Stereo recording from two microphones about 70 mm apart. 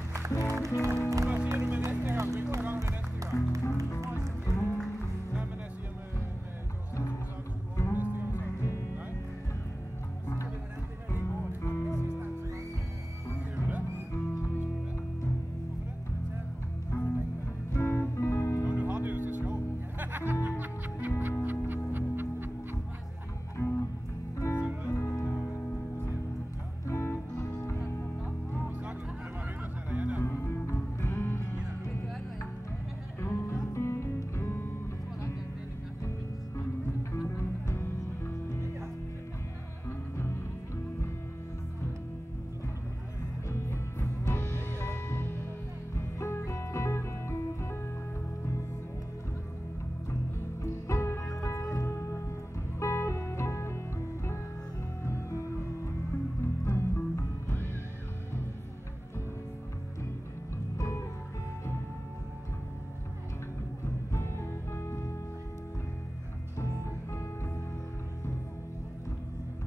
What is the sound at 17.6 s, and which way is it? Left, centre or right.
Music, left.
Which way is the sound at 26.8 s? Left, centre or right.
Left.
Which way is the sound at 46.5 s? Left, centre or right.
Left.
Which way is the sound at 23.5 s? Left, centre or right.
Left.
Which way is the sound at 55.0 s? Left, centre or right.
Left.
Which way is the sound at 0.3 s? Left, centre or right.
Left.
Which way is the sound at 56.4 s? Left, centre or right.
Left.